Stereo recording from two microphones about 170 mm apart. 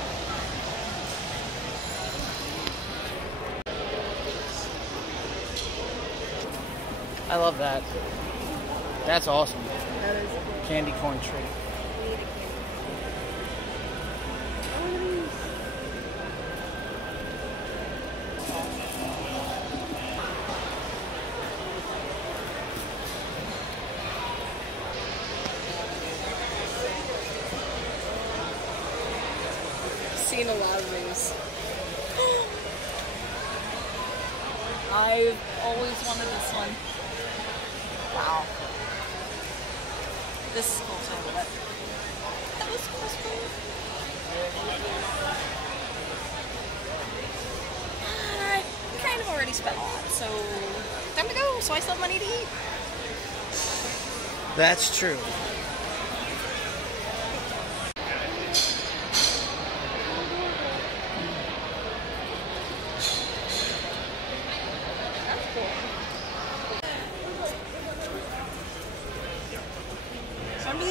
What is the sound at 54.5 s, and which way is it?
A man's voice, 25° left (ahead or behind).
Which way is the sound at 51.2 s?
10° left (ahead or behind).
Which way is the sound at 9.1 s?
10° left (ahead or behind).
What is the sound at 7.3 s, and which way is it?
Speech, 10° left (ahead or behind).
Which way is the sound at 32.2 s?
85° left.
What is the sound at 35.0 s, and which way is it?
Speech, 35° left (ahead or behind).